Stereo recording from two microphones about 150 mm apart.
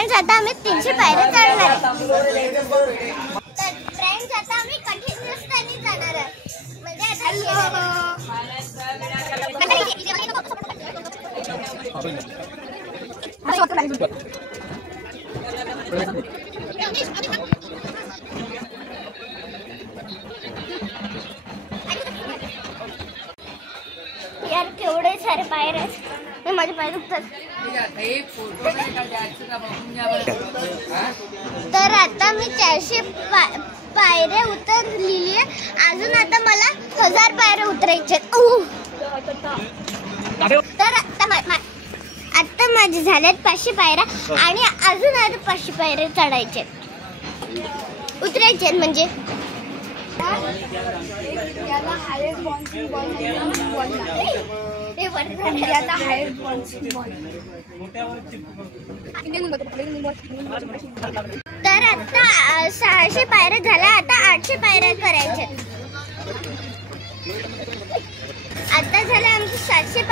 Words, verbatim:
आता आम्ही तीनशे पायऱ्या चढणार आहे. तर फ्रेंड्स आता आम्ही कठीण रस्त्याने जाणार आहे. म्हणजे आता यार केवढे सारे पायऱ्या आहेत. मी माझे पाय दुखतात. तर आता मी चारशे पायऱ्या उतरलेली आहे. अजून आता मला हजार पायऱ्या उतरायचे. तर आता आता माझे झाल्यात पाचशे पायऱ्या आणि अजून आता पाचशे पायऱ्या चढायचे उतरायचे. म्हणजे तर आता सहाशे पायऱ्या झाल्या. आता आठशे पायऱ्या करायच्या. आता झाल्या आमचे सातशे.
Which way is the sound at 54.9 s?
25° left (ahead or behind).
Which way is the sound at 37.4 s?
25° left (ahead or behind).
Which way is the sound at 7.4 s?
20° right (ahead or behind).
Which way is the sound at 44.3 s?
50° left (ahead or behind).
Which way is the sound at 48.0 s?
25° left (ahead or behind).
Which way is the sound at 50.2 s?
15° right (ahead or behind).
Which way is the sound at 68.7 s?
25° left (ahead or behind).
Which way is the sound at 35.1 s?
90° left.